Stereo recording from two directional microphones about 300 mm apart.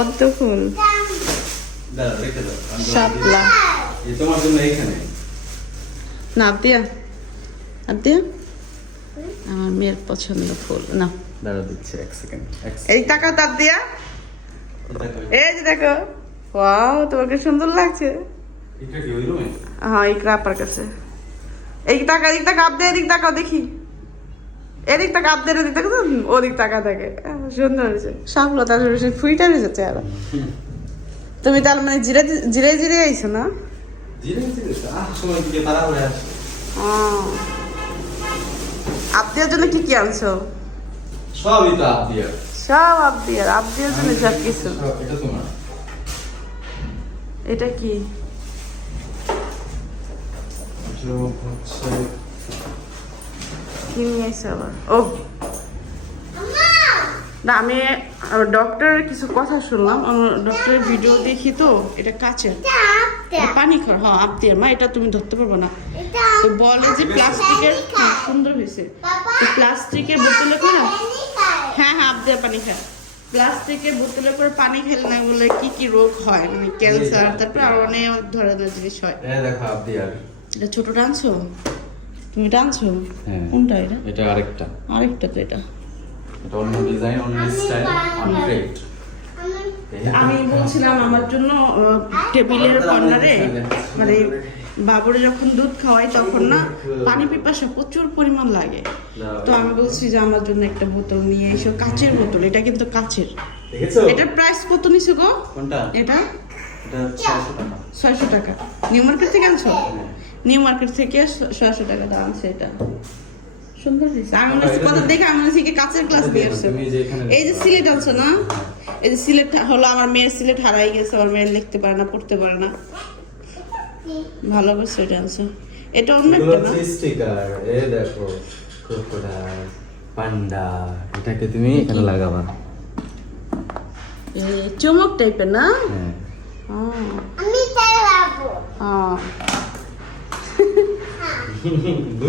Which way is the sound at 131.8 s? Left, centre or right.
Centre.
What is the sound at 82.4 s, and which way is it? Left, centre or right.
A woman's voice, left.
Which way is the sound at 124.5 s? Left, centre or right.
Left.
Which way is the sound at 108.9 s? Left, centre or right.
Left.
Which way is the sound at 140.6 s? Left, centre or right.
Centre.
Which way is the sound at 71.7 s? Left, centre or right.
Left.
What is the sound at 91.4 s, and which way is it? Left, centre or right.
A woman's voice, left.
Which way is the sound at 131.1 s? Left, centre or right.
Centre.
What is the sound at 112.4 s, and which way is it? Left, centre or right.
A woman's voice, left.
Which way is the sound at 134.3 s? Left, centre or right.
Centre.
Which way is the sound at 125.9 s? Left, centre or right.
Left.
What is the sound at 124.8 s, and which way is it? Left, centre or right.
Speech, left.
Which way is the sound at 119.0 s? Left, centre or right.
Left.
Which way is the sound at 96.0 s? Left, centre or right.
Left.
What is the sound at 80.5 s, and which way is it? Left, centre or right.
A woman's voice, left.